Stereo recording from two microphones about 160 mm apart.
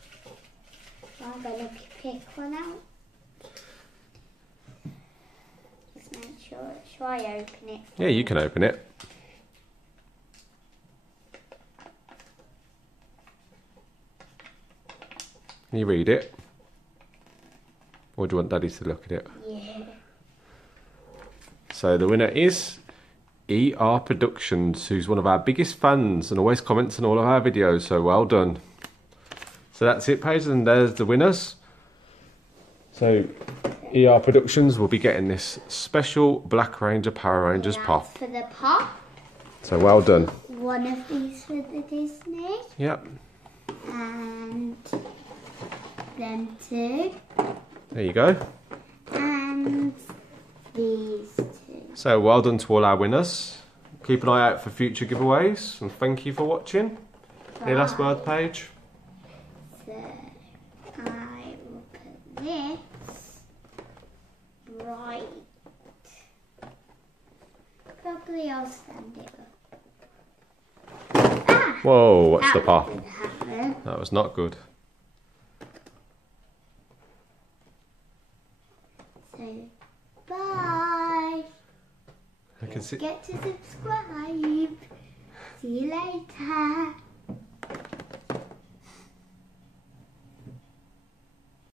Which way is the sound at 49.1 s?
15° right (ahead or behind).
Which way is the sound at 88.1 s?
15° left (ahead or behind).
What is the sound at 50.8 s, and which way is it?
Speech, 15° right (ahead or behind).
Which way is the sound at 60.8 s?
5° right (ahead or behind).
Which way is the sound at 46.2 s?
10° right (ahead or behind).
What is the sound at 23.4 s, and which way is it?
Speech, 5° right (ahead or behind).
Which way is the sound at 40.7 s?
5° left (ahead or behind).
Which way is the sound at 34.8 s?
5° left (ahead or behind).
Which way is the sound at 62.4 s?
5° right (ahead or behind).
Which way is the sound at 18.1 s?
Centre (ahead or behind).